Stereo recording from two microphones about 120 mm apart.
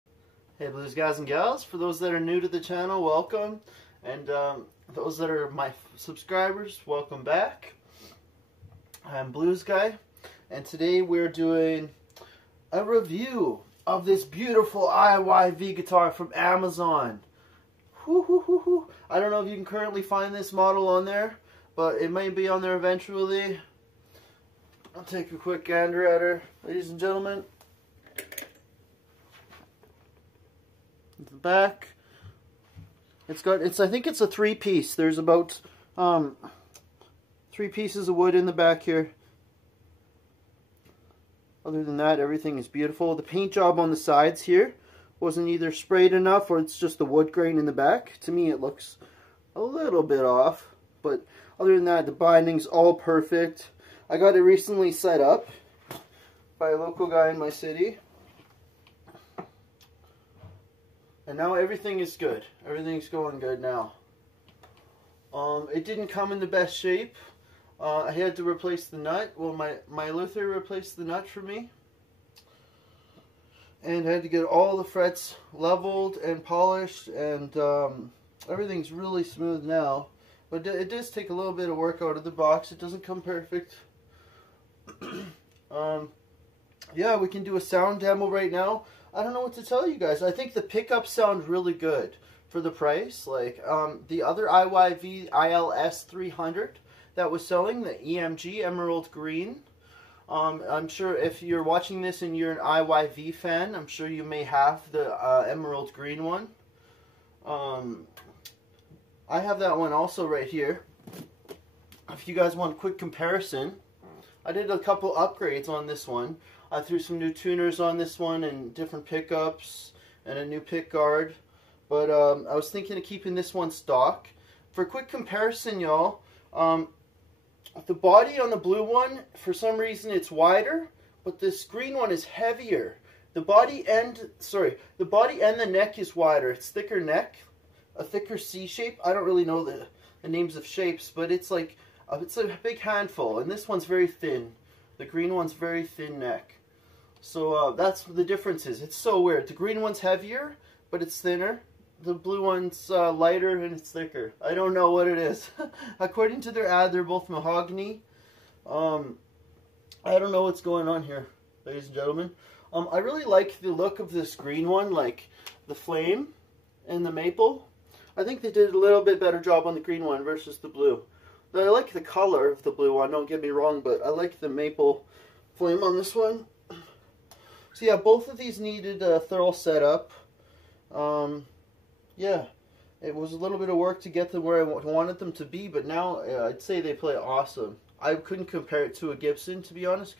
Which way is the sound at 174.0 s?
15° right (ahead or behind).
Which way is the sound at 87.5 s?
Centre (ahead or behind).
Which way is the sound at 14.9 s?
15° right (ahead or behind).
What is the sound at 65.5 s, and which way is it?
Speech, 5° left (ahead or behind).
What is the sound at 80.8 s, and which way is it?
Speech, 5° left (ahead or behind).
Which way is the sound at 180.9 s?
Centre (ahead or behind).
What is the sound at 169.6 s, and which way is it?
Speech, 10° left (ahead or behind).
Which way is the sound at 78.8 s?
35° right (ahead or behind).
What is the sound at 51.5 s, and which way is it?
Speech, 10° right (ahead or behind).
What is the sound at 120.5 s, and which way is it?
Speech, centre (ahead or behind).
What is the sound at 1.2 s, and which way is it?
Speech, 5° right (ahead or behind).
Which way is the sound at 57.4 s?
40° left (ahead or behind).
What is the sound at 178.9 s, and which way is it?
Speech, 35° right (ahead or behind).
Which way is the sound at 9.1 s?
Centre (ahead or behind).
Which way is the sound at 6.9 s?
5° right (ahead or behind).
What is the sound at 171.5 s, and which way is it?
Speech, 25° right (ahead or behind).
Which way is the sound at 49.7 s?
5° left (ahead or behind).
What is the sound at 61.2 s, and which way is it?
Speech, 10° left (ahead or behind).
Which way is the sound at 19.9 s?
Centre (ahead or behind).